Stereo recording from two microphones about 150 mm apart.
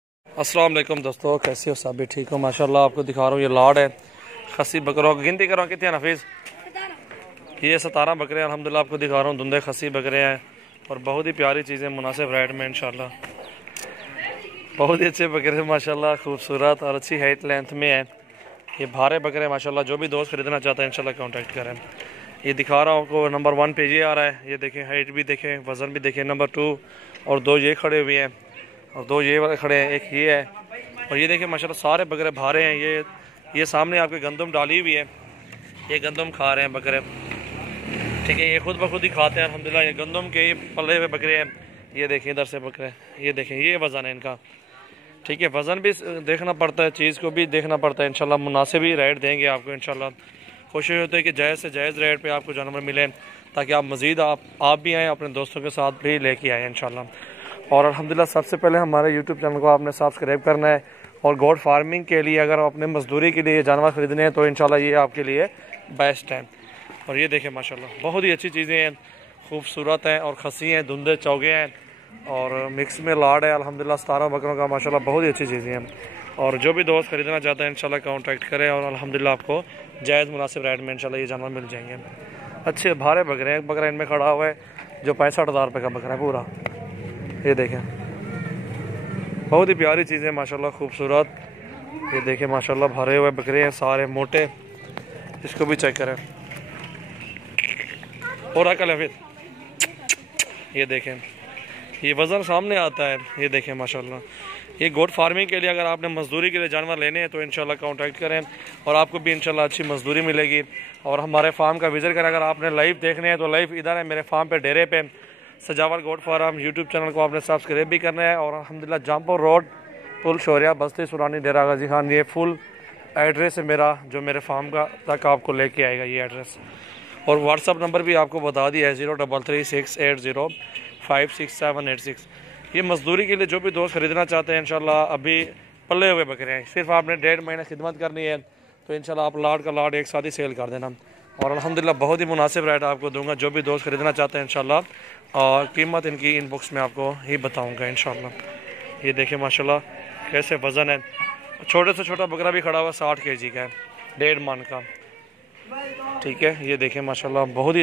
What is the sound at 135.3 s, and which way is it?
A man's voice, 20° left (ahead or behind).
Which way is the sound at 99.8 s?
Centre (ahead or behind).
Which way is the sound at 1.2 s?
20° right (ahead or behind).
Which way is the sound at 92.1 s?
10° left (ahead or behind).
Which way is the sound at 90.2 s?
10° left (ahead or behind).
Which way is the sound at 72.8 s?
20° left (ahead or behind).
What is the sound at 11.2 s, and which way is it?
A man's voice, 30° left (ahead or behind).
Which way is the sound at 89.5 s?
25° left (ahead or behind).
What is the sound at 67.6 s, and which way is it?
Speech, 10° left (ahead or behind).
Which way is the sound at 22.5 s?
5° left (ahead or behind).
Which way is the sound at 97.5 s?
10° left (ahead or behind).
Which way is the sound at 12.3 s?
5° left (ahead or behind).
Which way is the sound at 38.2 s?
Centre (ahead or behind).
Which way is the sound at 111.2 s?
10° right (ahead or behind).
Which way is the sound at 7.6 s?
20° left (ahead or behind).